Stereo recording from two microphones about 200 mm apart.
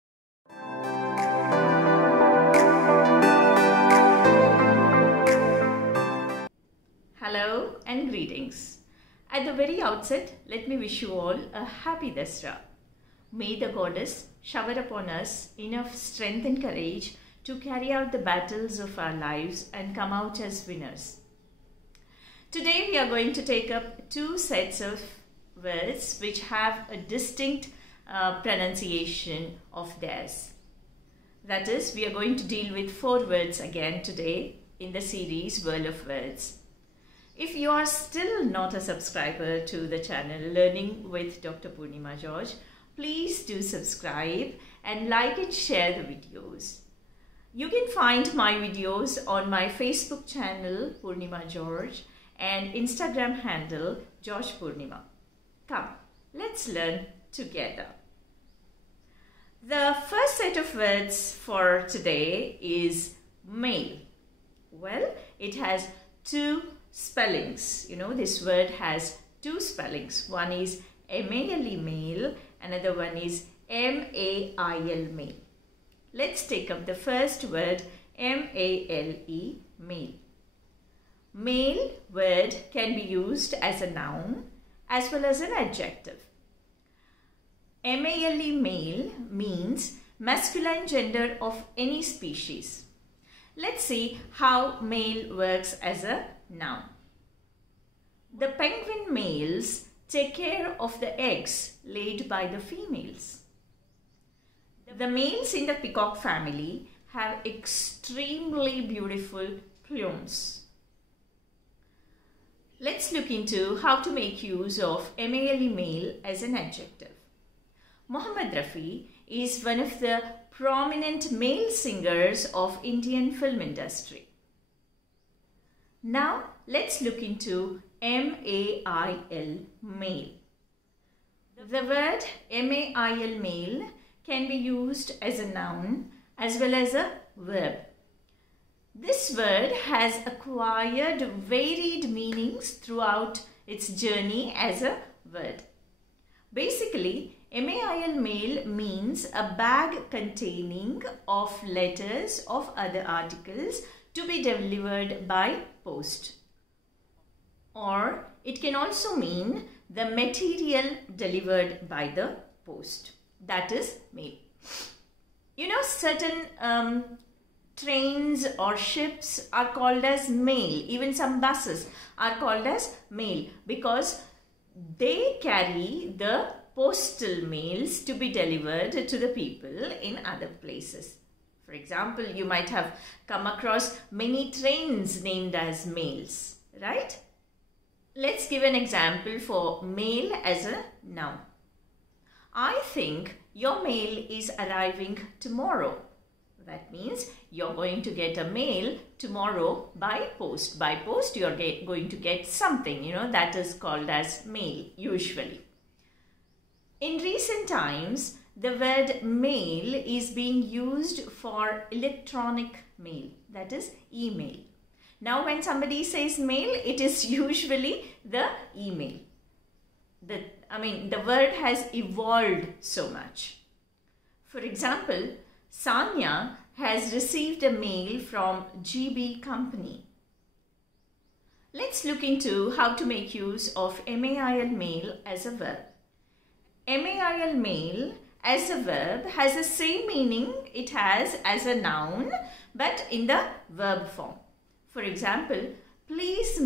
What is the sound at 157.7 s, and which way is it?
A woman's voice, 10° left (ahead or behind).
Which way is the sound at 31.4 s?
10° left (ahead or behind).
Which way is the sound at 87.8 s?
10° left (ahead or behind).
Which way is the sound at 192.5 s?
10° left (ahead or behind).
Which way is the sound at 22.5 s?
10° left (ahead or behind).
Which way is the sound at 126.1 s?
10° left (ahead or behind).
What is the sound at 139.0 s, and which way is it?
A woman's voice, 10° left (ahead or behind).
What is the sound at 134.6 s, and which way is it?
A woman's voice, 10° left (ahead or behind).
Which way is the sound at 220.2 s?
10° left (ahead or behind).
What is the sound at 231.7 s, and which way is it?
A woman's voice, 10° left (ahead or behind).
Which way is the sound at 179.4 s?
10° left (ahead or behind).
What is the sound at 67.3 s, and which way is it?
A woman's voice, 10° left (ahead or behind).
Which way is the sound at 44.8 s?
10° left (ahead or behind).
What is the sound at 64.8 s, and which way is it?
A woman's voice, 10° left (ahead or behind).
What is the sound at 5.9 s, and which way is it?
Music, centre (ahead or behind).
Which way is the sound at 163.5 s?
10° left (ahead or behind).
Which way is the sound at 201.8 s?
10° left (ahead or behind).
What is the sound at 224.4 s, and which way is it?
A woman's voice, 10° left (ahead or behind).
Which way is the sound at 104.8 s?
10° left (ahead or behind).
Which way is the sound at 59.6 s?
10° left (ahead or behind).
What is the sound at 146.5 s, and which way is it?
A woman's voice, 10° left (ahead or behind).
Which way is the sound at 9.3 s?
10° left (ahead or behind).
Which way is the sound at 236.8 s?
10° left (ahead or behind).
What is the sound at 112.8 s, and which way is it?
A woman's voice, 10° left (ahead or behind).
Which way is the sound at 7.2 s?
10° left (ahead or behind).